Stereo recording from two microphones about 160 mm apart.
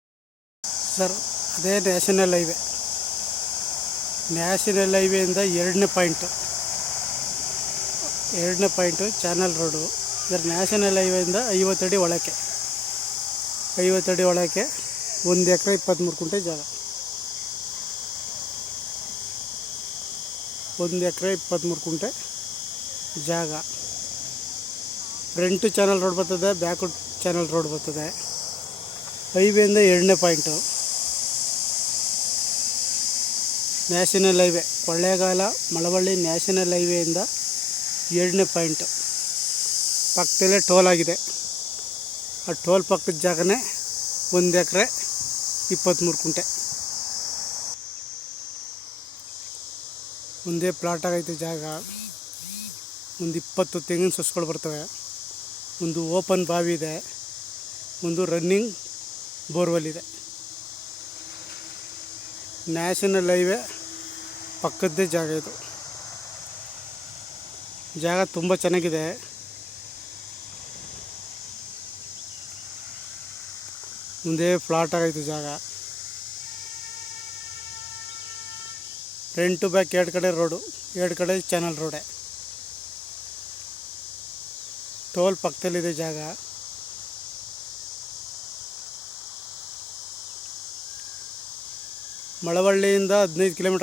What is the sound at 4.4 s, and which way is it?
Speech, 5° left (ahead or behind).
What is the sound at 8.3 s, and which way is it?
Speech, 5° left (ahead or behind).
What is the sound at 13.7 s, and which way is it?
Speech, 5° left (ahead or behind).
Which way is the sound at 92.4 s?
Centre (ahead or behind).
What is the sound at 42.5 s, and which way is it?
Cricket, 10° left (ahead or behind).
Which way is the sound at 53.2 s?
10° left (ahead or behind).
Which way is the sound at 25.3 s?
5° left (ahead or behind).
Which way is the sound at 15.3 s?
20° left (ahead or behind).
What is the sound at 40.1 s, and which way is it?
Speech, 10° right (ahead or behind).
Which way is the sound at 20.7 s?
5° left (ahead or behind).